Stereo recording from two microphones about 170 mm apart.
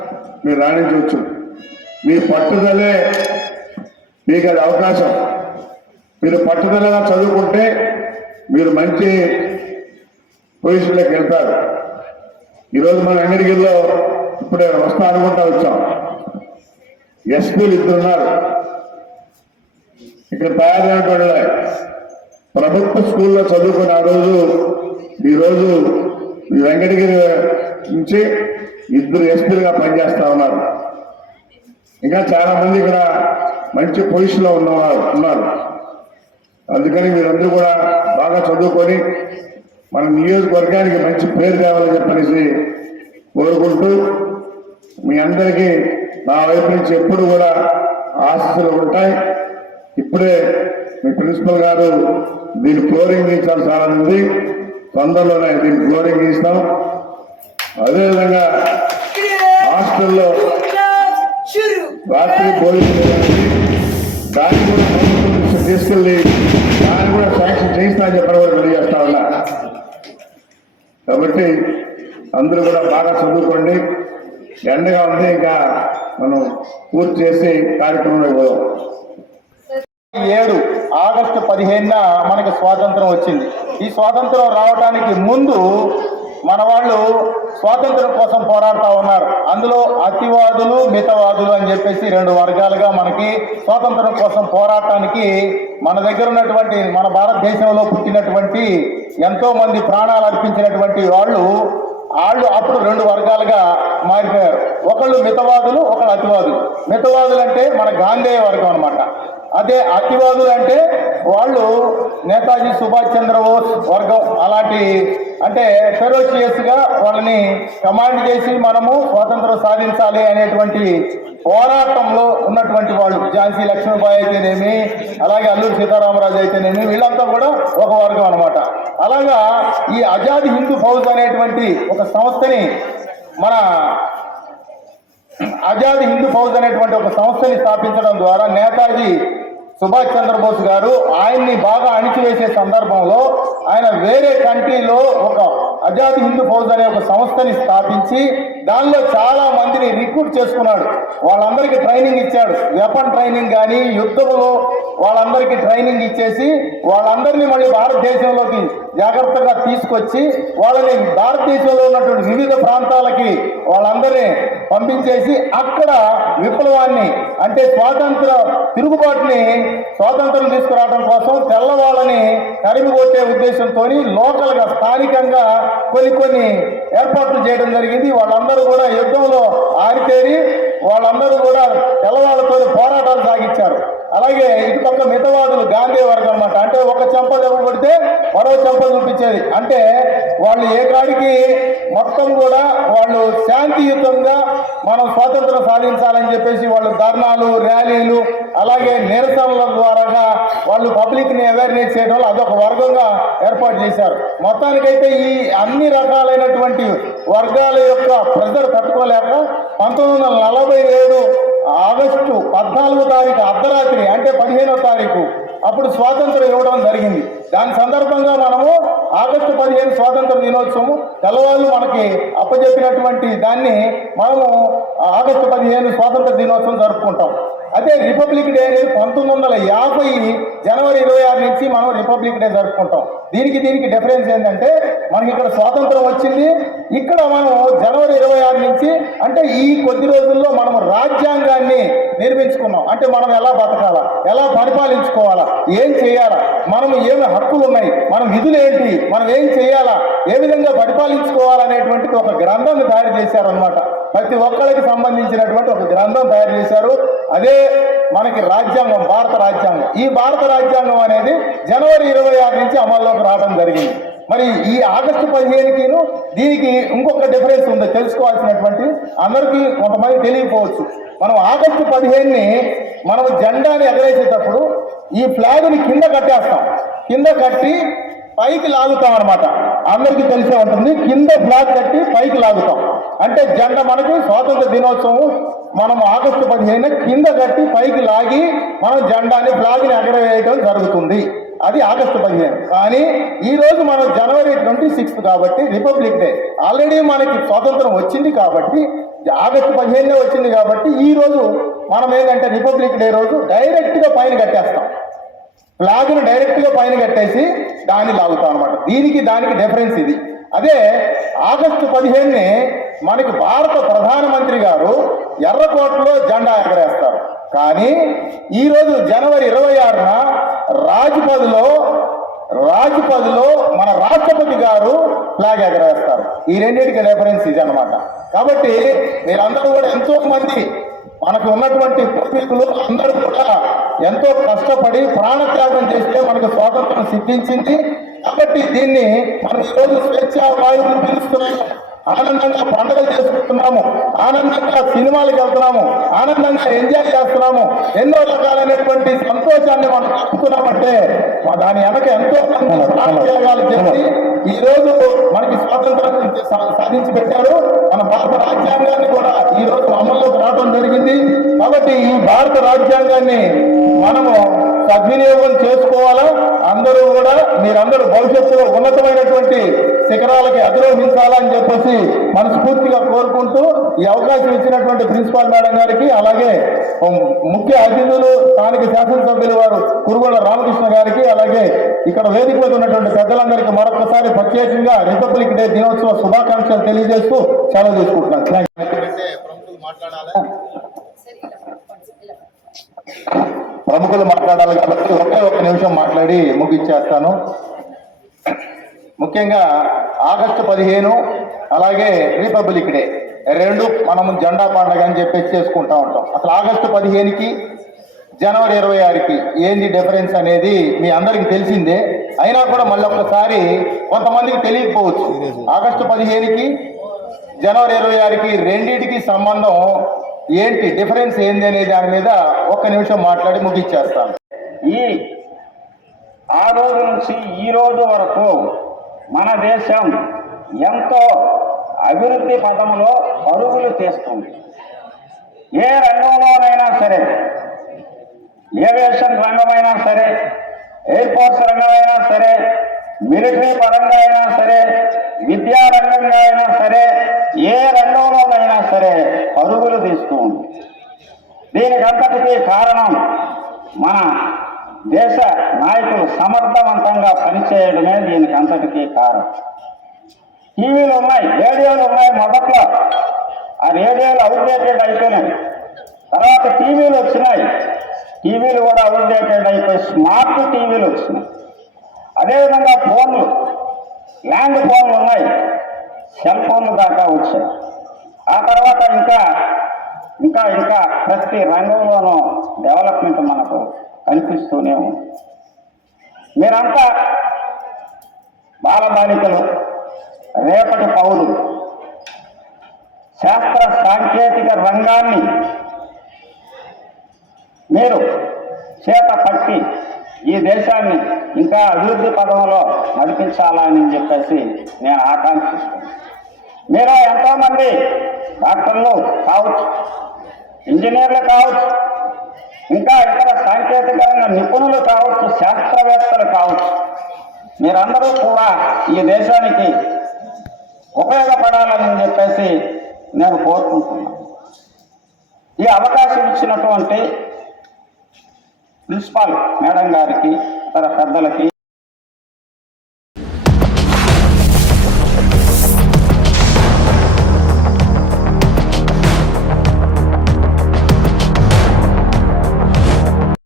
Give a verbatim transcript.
మీరు రాణించవచ్చు. మీ పట్టుదలే మీకు అది అవకాశం. మీరు పట్టుదలగా చదువుకుంటే మీరు మంచి పొజిషన్లోకి వెళ్తారు. ఈరోజు మన వెంకటగిరిలో ఇప్పుడే వస్తా అనుకుంటా వచ్చాం. ఎస్పీలు ఇద్దరున్నారు ఇక్కడ తయారైనటువంటి ప్రభుత్వ స్కూల్లో చదువుకున్న ఆ రోజు ఈరోజు ఈ వెంకటగిరి నుంచి ఇద్దరు ఎస్పీలుగా పనిచేస్తా ఉన్నారు. ఇంకా చాలా మంది ఇక్కడ మంచి పొజిషన్లో ఉన్నవారు ఉన్నారు. అందుకని మీరందరూ కూడా బాగా చదువుకొని మన నియోజకవర్గానికి మంచి పేరు తేవాలని చెప్పనేసి కోరుకుంటూ మీ అందరికీ నా వైపు నుంచి ఎప్పుడు కూడా ఆశీస్సులు ఉంటాయి. ఇప్పుడే మీ ప్రిన్సిపల్ గారు దీని ఫ్లోరింగ్ తీయించాలి చాలా ఉంది. తొందరలోనే దీని ఫ్లోరింగ్ తీస్తాం. అదేవిధంగా హాస్టల్లో రాత్రి భోజనం దాన్ని కూడా ప్రభుత్వం తీసుకెళ్ళి దాన్ని కూడా శాంక్షన్ చేయిస్తా అని చెప్పడం కూడా తెలియజేస్తా ఉన్నా. కాబట్టి అందరూ కూడా బాగా చదువుకోండి. ఎండగా ఉంది, ఇంకా మనం పూర్తి చేసి కార్యక్రమంలో పోదాం. ఏడు ఆగస్టు పదిహేనున మనకి స్వాతంత్రం వచ్చింది. ఈ స్వాతంత్రం రావడానికి ముందు మన వాళ్ళు స్వాతంత్రం కోసం పోరాడుతూ ఉన్నారు. అందులో అతివాదులు మితవాదులు అని చెప్పేసి రెండు వర్గాలుగా మనకి స్వాతంత్రం కోసం పోరాటానికి మన దగ్గర ఉన్నటువంటి మన భారతదేశంలో పుట్టినటువంటి ఎంతో మంది ప్రాణాలు అర్పించినటువంటి వాళ్ళు వాళ్ళు అప్పుడు రెండు వర్గాలుగా మారిపోయారు. ఒకళ్ళు మితవాదులు, ఒకళ్ళు అతివాదులు. మితవాదులు అంటే మన గాంధేయ వర్గం అనమాట. అదే అతివాదులు అంటే వాళ్ళు నేతాజీ సుభాష్ చంద్రబోస్ వర్గం. అలాంటి అంటే ఫెరోషియస్గా వాళ్ళని కమాండ్ చేసి మనము స్వాతంత్రం సాధించాలి అనేటువంటి పోరాటంలో ఉన్నటువంటి వాళ్ళు. ఝాన్సీ లక్ష్మీబాయి అయితేనేమి, అలాగే అల్లూరి సీతారామరాజు అయితేనేమి, వీళ్ళంతా కూడా ఒక వర్గం అనమాట. అలాగా ఈ ఆజాద్ హిందూ ఫౌజ్ అనేటువంటి ఒక సంస్థని మన ఆజాద్ హిందూ ఫౌజ్ అనేటువంటి ఒక సంస్థని స్థాపించడం ద్వారా నేతాజీ సుభాష్ చంద్రబోస్ గారు ఆయన్ని బాగా అణిచివేసే సందర్భంలో ఆయన వేరే కంట్రీలో ఒక ఆజాద్ హిందూ ఫౌజ్ అనే ఒక సంస్థని స్థాపించి దానిలో చాలా మందిని రిక్రూట్ చేసుకున్నాడు. వాళ్ళందరికీ ట్రైనింగ్ ఇచ్చాడు. వెపన్ ట్రైనింగ్ కానీ యుద్ధంలో వాళ్ళందరికీ ట్రైనింగ్ ఇచ్చేసి వాళ్ళందరినీ మళ్ళీ భారతదేశంలోకి జాగ్రత్తగా తీసుకొచ్చి వాళ్ళని భారతదేశంలో ఉన్నటువంటి వివిధ ప్రాంతాలకి వాళ్ళందరినీ పంపించేసి అక్కడ విప్లవాన్ని అంటే స్వాతంత్ర తిరుగుబాటుని స్వాతంత్రం తీసుకురావడం కోసం తెల్లవాళ్ళని తరిమి కొట్టే ఉద్దేశంతో లోకల్గా స్థానికంగా కొన్ని కొన్ని ఏర్పాట్లు చేయడం జరిగింది. వాళ్ళందరూ కూడా యుద్ధంలో ఆరితేరి వాళ్ళందరూ కూడా తెల్లవాళ్ళతో పోరాటాలు సాగించారు. అలాగే ఇటుపక్క మితవాదులు గాంధీ వర్గం అనమాట. అంటే ఒక చెంప దెబ్బ కొడితే మరో చెంప చూపించేది. అంటే వాళ్ళు ఏ కాడికి మొత్తం కూడా వాళ్ళు శాంతియుతంగా మనం స్వాతంత్రం సాధించాలని చెప్పేసి వాళ్ళు ధర్నాలు, ర్యాలీలు, అలాగే నిరసనల ద్వారా వాళ్ళు పబ్లిక్ని అవేర్నెస్ చేయడం వల్ల అదొక వర్గంగా ఏర్పాటు చేశారు. మొత్తానికైతే ఈ అన్ని రకాలైనటువంటి వర్గాల యొక్క ప్రెజర్ తట్టుకోలేక పంతొమ్మిది వందల నలభై ఏడు ఆగస్టు పద్నాలుగో తారీఖు అర్ధరాత్రి అంటే పదిహేనో తారీఖు అప్పుడు స్వాతంత్రం ఇవ్వడం జరిగింది. దాని సందర్భంగా మనము ఆగస్టు పదిహేను స్వాతంత్ర దినోత్సవం తెల్లవాళ్ళు మనకి అప్పచెప్పినటువంటి దాన్ని మనము ఆగస్టు పదిహేను స్వాతంత్ర దినోత్సవం జరుపుకుంటాం. అదే రిపబ్లిక్ డే అనేది పంతొమ్మిది వందల యాభై జనవరి ఇరవై ఆరు నుంచి మనం రిపబ్లిక్ డే జరుపుకుంటాం. దీనికి దీనికి డిఫరెన్స్ ఏంటంటే మనకి ఇక్కడ స్వాతంత్రం వచ్చింది, ఇక్కడ మనం జనవరి ఇరవై ఆరు నుంచి అంటే ఈ కొద్ది రోజుల్లో మనం రాజ్యాంగాన్ని నిర్మించుకున్నాం. అంటే మనం ఎలా బతకాలా, ఎలా పరిపాలించుకోవాలా, ఏం చేయాలా, మనం ఏమి హక్కులు ఉన్నాయి, మన విధులు ఏంటి, మనం ఏం చేయాలా, ఏ విధంగా పరిపాలించుకోవాలనేటువంటిది ఒక గ్రంథాన్ని తయారు చేశారనమాట. ప్రతి ఒక్కరికి సంబంధించినటువంటి ఒక గ్రంథం తయారు చేశారు. అదే మనకి రాజ్యాంగం, భారత రాజ్యాంగం. ఈ భారత రాజ్యాంగం అనేది జనవరి ఇరవై ఆరు నుంచి అమల్లోకి రావడం జరిగింది. మరి ఈ ఆగస్టు పదిహేనుకిను దీనికి ఇంకొక డిఫరెన్స్ ఉంది తెలుసుకోవాల్సినటువంటి, అందరికీ కొంతమంది తెలియకపోవచ్చు. మనం ఆగస్టు పదిహేనుని మనం జెండాని ఎగరేసేటప్పుడు ఈ ఫ్లాగ్ని కింద కట్టేస్తాం. కింద కట్టి పైకి లాగుతాం అనమాట. అందరికీ తెలిసే ఉంటుంది, కింద ఫ్లాగ్ కట్టి పైకి లాగుతాం. అంటే జెండా మనకి స్వాతంత్ర దినోత్సవం మనం ఆగస్టు పదిహేను కింద కట్టి పైకి లాగి మనం జెండాని ఫ్లాగ్ని ఎగరవేయడం జరుగుతుంది. అది ఆగస్టు పదిహేను. కానీ ఈరోజు మనం జనవరి ట్వంటీ సిక్స్త్ కాబట్టి రిపబ్లిక్ డే, ఆల్రెడీ మనకి స్వాతంత్రం వచ్చింది కాబట్టి ఆగస్టు పదిహేనునే వచ్చింది కాబట్టి ఈరోజు మనం ఏంటంటే రిపబ్లిక్ డే రోజు డైరెక్ట్గా పైన కట్టేస్తాం. ఫ్లాగ్ను డైరెక్ట్గా పైన కట్టేసి దాన్ని లాగుతాం అనమాట. దీనికి దానికి డిఫరెన్స్ ఇది. అదే ఆగస్టు పదిహేనుని మనకి భారత ప్రధానమంత్రి గారు ఎర్రకోటలో జెండా ఎగరేస్తారు. కానీ ఈరోజు జనవరి ఇరవై ఆరున రాజ్పథ్లో రాజ్పథ్లో మన రాష్ట్రపతి గారు ఫ్లాగ్ ఎగరేస్తారు. ఈ రెండింటికి డిఫరెన్స్ ఇది అనమాట. కాబట్టి మీరందరూ కూడా ఎంతో మంది మనకు ఉన్నటువంటి పూర్వీకులు అందరూ కూడా ఎంతో కష్టపడి ప్రాణత్యాగం చేస్తే మనకు స్వాతంత్రం సిద్ధించింది. కాబట్టి దీన్ని మనం ఈరోజు స్వేచ్ఛా వాయువులు పీలుస్తున్నాము, ఆనందంగా పండుగలు చేసుకుంటున్నాము, ఆనందంగా సినిమాలకు వెళ్తున్నాము, ఆనందంగా ఎంజాయ్ చేస్తున్నాము, ఎన్నో రకాలైనటువంటి సంతోషాన్ని మనం కలుపుతున్నామంటే దాని వెనక ఎంతో ప్రాణత్యాగాలు చేసి ఈరోజు మనకి స్వాతంత్రం సాధించి పెట్టారు. మన భారత రాజ్యాంగాన్ని కూడా ఈరోజు అమల్లోకి రావడం జరిగింది. కాబట్టి ఈ భారత రాజ్యాంగాన్ని మనము సద్వినియోగం చేసుకోవాలా. అందరూ కూడా మీరందరూ భవిష్యత్తులో ఉన్నతమైనటువంటి శిఖరాలకి అధిరోహించాలని చెప్పేసి మనస్ఫూర్తిగా కోరుకుంటూ ఈ అవకాశం ఇచ్చినటువంటి ప్రిన్సిపాల్ మేడం గారికి, అలాగే ముఖ్య అతిథులు స్థానిక శాసనసభ్యులు వారు కురుగొండ రామకృష్ణ గారికి, అలాగే ఇక్కడ వేదిక మీద ఉన్నటువంటి పెద్దలందరికీ మరొకసారి ప్రత్యేకంగా రిపబ్లిక్ డే దినోత్సవ శుభాకాంక్షలు తెలియజేస్తూ సెలవు తీసుకుంటున్నాను. ప్రముఖులు మాట్లాడాలి కాబట్టి ఒకే ఒక నిమిషం మాట్లాడి ముగిచ్చేస్తాను. ముఖ్యంగా ఆగస్టు పదిహేను అలాగే రిపబ్లిక్ డే రెండు మనము జెండా పండుగ అని చెప్పేసి చేసుకుంటూ ఉంటాం. అసలు ఆగస్టు పదిహేనుకి జనవరి ఇరవై ఆరుకి ఏంది డిఫరెన్స్ అనేది మీ అందరికీ తెలిసిందే. అయినా కూడా మళ్ళీ ఒక్కసారి కొంతమందికి తెలియకపోవచ్చు. ఆగస్టు పదిహేనుకి జనవరి ఇరవై ఆరుకి రెండింటికి సంబంధం ఏంటి, డిఫరెన్స్ ఏంది అనే దాని మీద ఒక్క నిమిషం మాట్లాడి ముగిచ్చేస్తాను. ఈ ఆ రోజు నుంచి ఈ రోజు వరకు మన దేశం ఎంతో అభివృద్ధి పథంలో పరుగులు తీస్తుంది. ఏ రంగంలోనైనా సరే, ఏవియేషన్ రంగమైనా సరే, ఎయిర్ఫోర్స్ రంగమైనా సరే, మిలిటరీ పరంగా అయినా సరే, విద్యా రంగంగా అయినా సరే, ఏ రంగంలోనైనా సరే పరుగులు తీస్తూ ఉంది. దీనికంతటికీ కారణం మన దేశ నాయకులు సమర్థవంతంగా పనిచేయడమే దీనికి అంతటికీ కారణం. టీవీలు ఉన్నాయి, రేడియోలు ఉన్నాయి. మొదట్లో ఆ రేడియోలు అవుట్డేటెడ్ అయిపోయినాయి. తర్వాత టీవీలు వచ్చినాయి, టీవీలు కూడా అవుట్డేటెడ్ అయిపోయి స్మార్ట్ టీవీలు వచ్చినాయి. అదేవిధంగా ఫోన్లు, ల్యాండ్ ఫోన్లు ఉన్నాయి, సెల్ ఫోన్లు దాకా వచ్చాయి. ఆ తర్వాత ఇంకా ఇంకా ఇంకా ప్రతి రంగంలోనూ డెవలప్మెంట్ మనకు కనిపిస్తూనే ఉంది. మీరంతా బాలబాలికలు, రేపటి పౌరులు. శాస్త్ర సాంకేతిక రంగాన్ని మీరు చేత పట్టి ఈ దేశాన్ని ఇంకా అభివృద్ధి పదంలో నడిపించాలని చెప్పేసి నేను ఆకాంక్షిస్తున్నాను. మీరు ఎంతోమంది డాక్టర్లు కావచ్చు, ఇంజనీర్లు కావచ్చు, ఇంకా ఇతర సాంకేతిక రంగ నిపుణులు కావచ్చు, శాస్త్రవేత్తలు కావచ్చు. మీరందరూ కూడా ఈ దేశానికి ఉపయోగపడాలని చెప్పేసి నేను కోరుకుంటున్నాను. ఈ అవకాశం ఇచ్చినటువంటి ప్రిన్సిపాల్ మేడం గారికి, ఇతర పెద్దలకి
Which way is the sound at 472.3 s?
45° right (ahead or behind).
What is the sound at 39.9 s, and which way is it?
A man's voice, 60° right (ahead or behind).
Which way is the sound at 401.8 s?
45° right (ahead or behind).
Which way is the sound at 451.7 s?
45° right (ahead or behind).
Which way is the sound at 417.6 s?
40° right (ahead or behind).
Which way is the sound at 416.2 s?
40° right (ahead or behind).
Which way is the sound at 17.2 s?
60° right (ahead or behind).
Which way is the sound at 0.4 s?
60° right (ahead or behind).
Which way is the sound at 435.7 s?
50° right (ahead or behind).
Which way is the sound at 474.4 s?
45° right (ahead or behind).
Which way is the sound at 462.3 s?
55° right (ahead or behind).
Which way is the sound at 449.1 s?
45° right (ahead or behind).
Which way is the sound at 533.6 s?
Centre (ahead or behind).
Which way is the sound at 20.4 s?
55° right (ahead or behind).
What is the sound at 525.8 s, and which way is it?
A man's voice, 35° right (ahead or behind).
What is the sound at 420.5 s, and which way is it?
A man's voice, 40° right (ahead or behind).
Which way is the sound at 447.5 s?
40° right (ahead or behind).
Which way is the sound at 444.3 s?
55° right (ahead or behind).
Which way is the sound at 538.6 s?
Centre (ahead or behind).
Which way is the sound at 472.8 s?
40° right (ahead or behind).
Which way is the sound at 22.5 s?
60° right (ahead or behind).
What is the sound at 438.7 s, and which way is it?
A man's voice, 55° right (ahead or behind).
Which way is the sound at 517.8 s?
35° right (ahead or behind).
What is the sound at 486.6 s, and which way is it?
A man's voice, 45° right (ahead or behind).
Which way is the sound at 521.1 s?
35° right (ahead or behind).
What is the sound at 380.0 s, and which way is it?
A man's voice, 40° right (ahead or behind).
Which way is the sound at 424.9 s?
65° right (ahead or behind).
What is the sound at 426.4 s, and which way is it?
A man's voice, 60° right (ahead or behind).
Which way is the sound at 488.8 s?
45° right (ahead or behind).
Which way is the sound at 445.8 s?
45° right (ahead or behind).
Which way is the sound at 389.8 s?
Centre (ahead or behind).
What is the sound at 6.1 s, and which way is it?
A man's voice, 65° right (ahead or behind).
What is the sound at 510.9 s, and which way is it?
A man's voice, 45° right (ahead or behind).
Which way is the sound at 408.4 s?
40° right (ahead or behind).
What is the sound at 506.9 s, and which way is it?
A man's voice, 40° right (ahead or behind).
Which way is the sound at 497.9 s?
45° right (ahead or behind).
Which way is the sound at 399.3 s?
40° right (ahead or behind).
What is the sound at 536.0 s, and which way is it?
Music, centre (ahead or behind).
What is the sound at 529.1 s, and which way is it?
A man's voice, 40° right (ahead or behind).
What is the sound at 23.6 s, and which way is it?
A man's voice, 60° right (ahead or behind).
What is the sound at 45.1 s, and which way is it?
A man's voice, 60° right (ahead or behind).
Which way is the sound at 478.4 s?
45° right (ahead or behind).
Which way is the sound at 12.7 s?
60° right (ahead or behind).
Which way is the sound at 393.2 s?
45° right (ahead or behind).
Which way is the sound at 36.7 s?
60° right (ahead or behind).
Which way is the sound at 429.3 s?
55° right (ahead or behind).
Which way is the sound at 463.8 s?
45° right (ahead or behind).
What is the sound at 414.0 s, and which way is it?
A man's voice, 40° right (ahead or behind).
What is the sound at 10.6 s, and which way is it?
A man's voice, 60° right (ahead or behind).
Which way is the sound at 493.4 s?
45° right (ahead or behind).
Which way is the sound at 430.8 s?
45° right (ahead or behind).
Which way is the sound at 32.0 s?
60° right (ahead or behind).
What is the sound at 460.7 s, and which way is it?
A man's voice, 45° right (ahead or behind).